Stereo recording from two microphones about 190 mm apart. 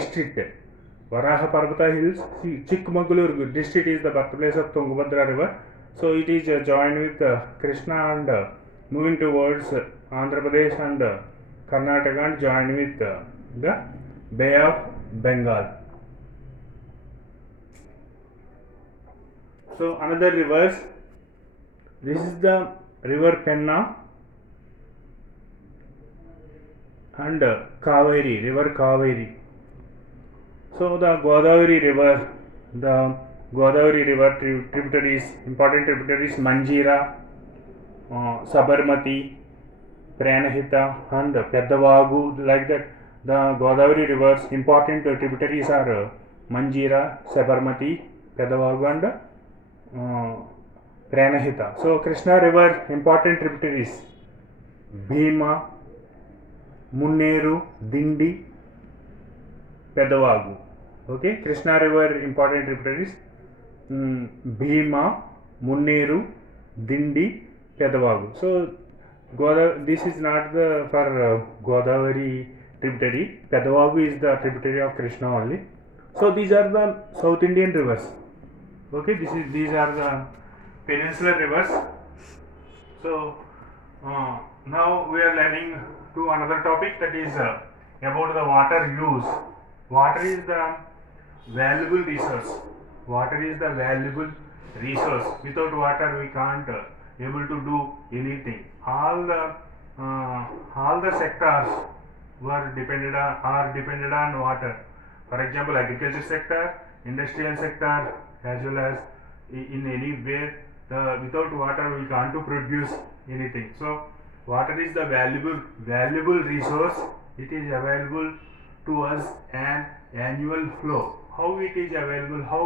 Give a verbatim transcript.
district. Varaha Parvata Hills, Chikmagalur district is the birthplace of Tungabhadra river. So it is uh, joined with uh, Krishna and uh, moving towards uh, Andhra Pradesh and uh, Karnataka and joined with uh, the Bay of Bengal. So another rivers, this is the river Penna and uh, Kaveri, river Kaveri. So the Godavari river, the Godavari river tributaries, important tributaries Manjira, uh, Sabarmati, Pranahita and Peddavagu, like that. The Godavari rivers, important tributaries are uh, Manjira, Sabarmati, Peddavagu and uh, Pranahita. So Krishna river, important tributaries Bhima, Munneru, Dindi, Peddavagu. Okay, Krishna river, important tributaries um, Bhima, Munneru, Dindi, Peddavagu. So Godavari, this is not the for uh, Godavari tributary. Peddavagu is the tributary of Krishna only. So these are the South Indian rivers. Okay, this is these are the peninsular rivers. So uh, now we are learning to another topic, that is uh, about the water use. Water is the valuable resource. Water is the valuable resource. Without water we can't uh, able to do anything. All the uh, all the sectors were dependent on, are dependent on water. For example, agriculture sector, industrial sector, as well as in any way, the without water we can't to produce anything. So water is the valuable valuable resource. It is available to us an annual flow. How it is available? How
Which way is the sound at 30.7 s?
30° right (ahead or behind).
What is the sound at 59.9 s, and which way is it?
A man's voice, 20° right (ahead or behind).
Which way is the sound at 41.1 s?
30° right (ahead or behind).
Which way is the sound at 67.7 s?
25° right (ahead or behind).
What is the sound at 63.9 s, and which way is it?
A man's voice, 25° right (ahead or behind).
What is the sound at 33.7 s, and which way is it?
A man's voice, 30° right (ahead or behind).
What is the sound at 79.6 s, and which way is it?
A man's voice, 35° right (ahead or behind).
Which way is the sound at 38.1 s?
30° right (ahead or behind).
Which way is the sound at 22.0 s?
35° right (ahead or behind).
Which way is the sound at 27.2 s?
35° right (ahead or behind).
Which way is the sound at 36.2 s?
25° right (ahead or behind).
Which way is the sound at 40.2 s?
30° right (ahead or behind).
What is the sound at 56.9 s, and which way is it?
A man's voice, 20° right (ahead or behind).